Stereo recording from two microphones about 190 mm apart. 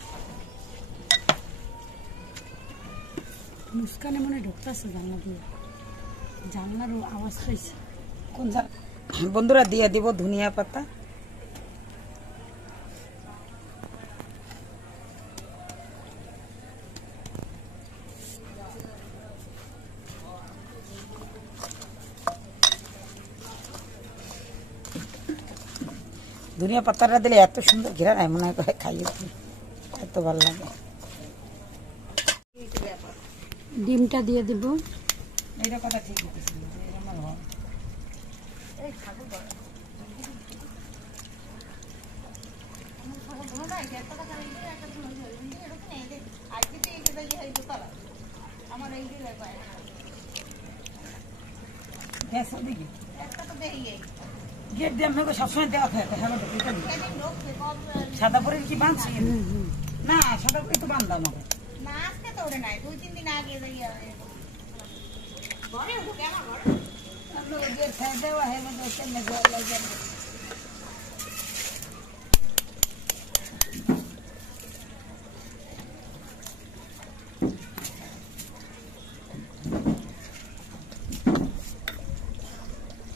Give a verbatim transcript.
মুস্কানে মনে ঢুকতেছে জানলা দিয়ে, জানলার আওয়াজ পাইছে কোন জায়গা। বন্ধুরা দিয়ে দিব ধনিয়া পাতা, ধনিয়া পাতাটা দিলে এত সুন্দর ঘেরা নাই মনে হয় খাইয়ে, এত ভালো লাগে। ডিমটা দিয়ে দিব। এটা কথা ঠিক বলতেছি, এরকম হয় এই খাবো বড় আমরা খাবো বড় না এটা কথা করে এই একটা সময় হই এরকম নেই যে আজকে তো এই কথা হই তো তারা আমার এই দিলে পায় গ্যাস দিকে একটা তো দেই এই গেট দিয়ে আমাকে সবসময় দেওয়া থাকে হ্যালো এটা দিই সাদা পরে কি বাঁধছি না, সাদা পরে তো বাঁধা আমাকে না, আজকে তো ওরে নাই দুই তিন দিন আগে যাইয়া ঘরে উঠে আমার ঘরে আমরা যে খাই দেওয়া হয় মানে ওখানে লাগা লাগা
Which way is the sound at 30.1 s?
15° right (ahead or behind).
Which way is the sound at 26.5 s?
20° right (ahead or behind).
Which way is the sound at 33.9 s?
25° right (ahead or behind).